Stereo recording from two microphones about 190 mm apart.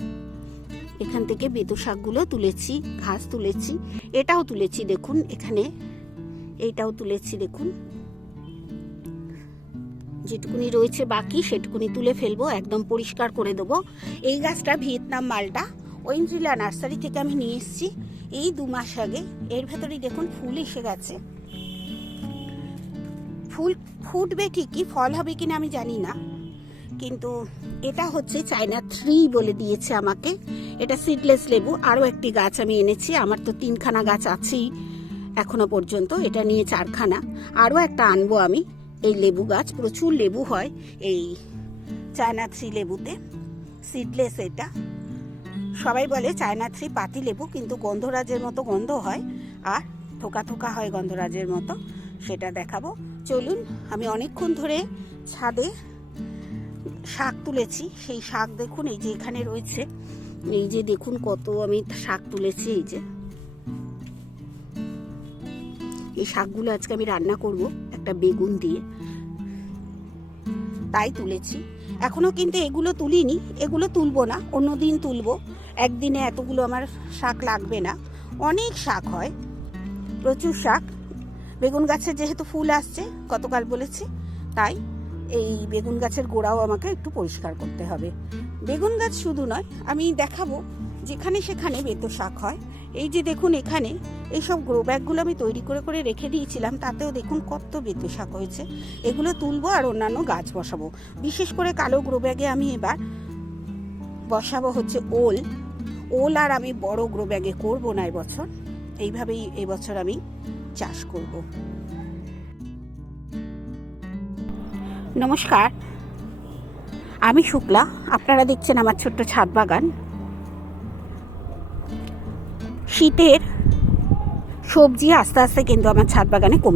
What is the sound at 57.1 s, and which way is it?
Speech, centre (ahead or behind).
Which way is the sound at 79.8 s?
5° left (ahead or behind).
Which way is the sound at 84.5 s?
5° right (ahead or behind).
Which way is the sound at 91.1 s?
5° right (ahead or behind).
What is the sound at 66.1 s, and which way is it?
Speech, 20° left (ahead or behind).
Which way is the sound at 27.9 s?
20° left (ahead or behind).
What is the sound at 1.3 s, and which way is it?
Speech, 30° left (ahead or behind).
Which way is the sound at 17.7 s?
40° right (ahead or behind).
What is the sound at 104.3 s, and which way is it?
Speech, 10° right (ahead or behind).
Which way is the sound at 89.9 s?
25° right (ahead or behind).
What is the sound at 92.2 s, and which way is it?
A woman's voice, 20° right (ahead or behind).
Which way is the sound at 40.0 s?
10° left (ahead or behind).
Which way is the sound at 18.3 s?
5° right (ahead or behind).